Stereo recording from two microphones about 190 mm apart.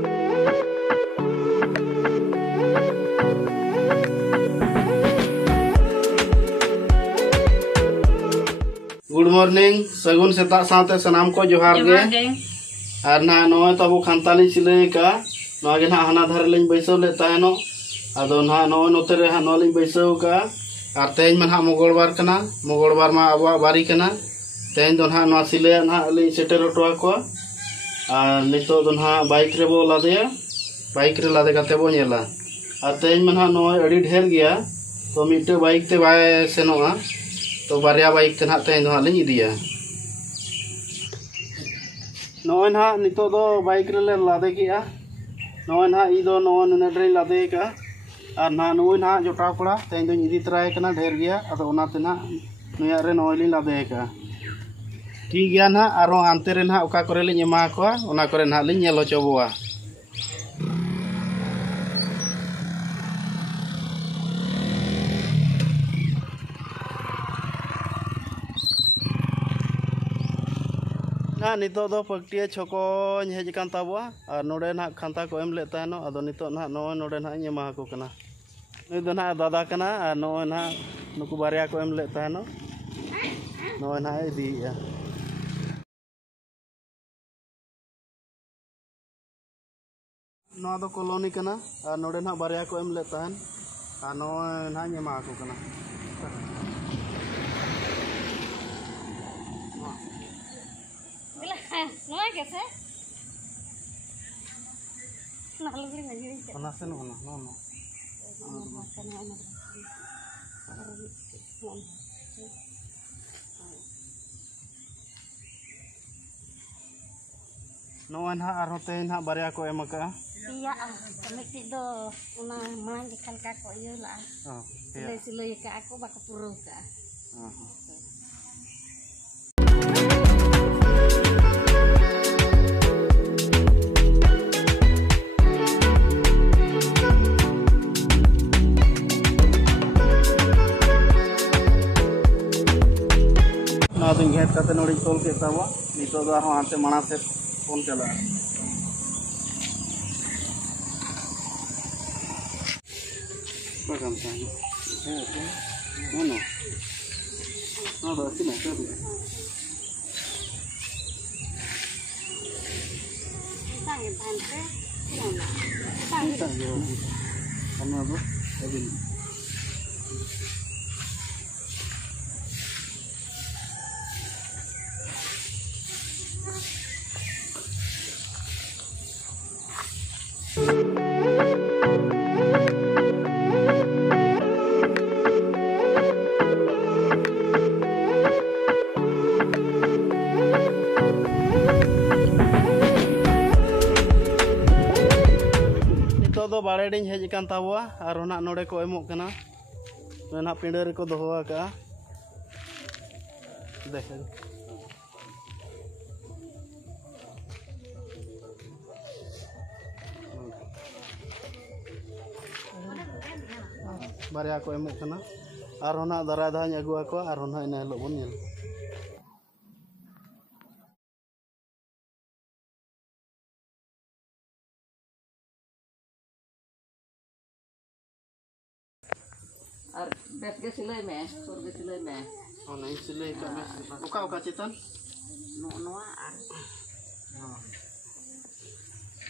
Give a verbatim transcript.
good morning सगुन सेता साथे सनाम को जोहार गे और ना नोय तो अब खानताली सिलाई का नोगे ना हना धारे लिंग बैसो ले तायनो आदो ना नोय नोते रे हनो लिंग बैसो का और तेज मन हा मंगलवार कना मंगलवार मा अब बारी कना तेज दो ना नो सिलाई ना ले सेटर टोआ को और नितो दो ना बाइक रे बो लादेया बाइक रे लादे काते बो नेला और तेज मन हा नोय अड़ी ढेर गया तो मिटे बाइक ते बाय सेनोआ तो बारिया बाइक ते ना तेज दो लिंग इदिया नोय ना नितो दो बाइक रे ले लादे किया नोय ना ई दो नो नने लादे का और ना नोय ना जोटा पड़ा तेज दो इदी तराय कना ढेर गया अदो ओनाते ना नया रे नोय लि लादे का ठीक गया ना आरो आनते रे ना ओका करे लि एमा को ओना करे ना लि नेल होचोबवा ना नितो दो पकटिया छको हेज कान ताबवा और नोडे ना खांता को एम लेता नो अदो नितो ना नो नोडे ना एमा को कना नुई दो ना दादा कना और नो ना नुकु बारिया को एम लेता नो नो ना इदिया नो दो कॉलोनी कना और नोडे ना बारिया को एम लेता और नो ना एमा को कना कैसे नाल गिरी गई ना से नो नो नो नो ना आरो ते ना बारिया को एम का पिया मिट्टी दो उना मांग के खलका को यो ला हां सिले सिले का को बाको पुरो का हां घेट करते नोड़ी तोल के तावा नितो दो आरो हाते माना से फोन चला बगम सा नो नो नो दो सिना कर सांगे भांते ना सांगे सांगे अन्ना दो अभी बाड़े हेज कान ताबवा और ना नोडे को एमोक कना ना पिंडे रे को दोहोआ का देख बारिया को एमोक कना और ना दारा दाኝ अगुआ को और ना इना लो बन नेल और बेस के सिलाई में सुर के सिलाई में ओ नहीं सिलाई का में ओका ओका चितन नो नो आर हां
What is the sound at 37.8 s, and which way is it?
Speech, 20° right (ahead or behind).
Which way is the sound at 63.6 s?
25° left (ahead or behind).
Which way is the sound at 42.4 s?
5° right (ahead or behind).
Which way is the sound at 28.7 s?
Centre (ahead or behind).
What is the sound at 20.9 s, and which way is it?
A man's voice, 25° right (ahead or behind).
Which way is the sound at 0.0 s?
Centre (ahead or behind).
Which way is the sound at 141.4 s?
Centre (ahead or behind).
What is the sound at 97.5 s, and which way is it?
Waves, 60° left (ahead or behind).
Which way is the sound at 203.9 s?
10° right (ahead or behind).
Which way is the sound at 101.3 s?
5° right (ahead or behind).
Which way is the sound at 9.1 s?
20° right (ahead or behind).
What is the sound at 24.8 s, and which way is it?
Speech, 25° right (ahead or behind).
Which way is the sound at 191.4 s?
Centre (ahead or behind).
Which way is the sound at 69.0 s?
Centre (ahead or behind).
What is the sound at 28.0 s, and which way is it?
Speech, 15° right (ahead or behind).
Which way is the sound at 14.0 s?
5° right (ahead or behind).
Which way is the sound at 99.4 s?
5° left (ahead or behind).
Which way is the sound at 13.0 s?
25° right (ahead or behind).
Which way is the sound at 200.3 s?
10° right (ahead or behind).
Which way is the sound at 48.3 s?
10° right (ahead or behind).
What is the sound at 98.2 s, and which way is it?
Vehicle, 35° left (ahead or behind).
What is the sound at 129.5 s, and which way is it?
Music, centre (ahead or behind).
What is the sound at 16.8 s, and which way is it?
A man's voice, 20° right (ahead or behind).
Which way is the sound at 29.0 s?
15° right (ahead or behind).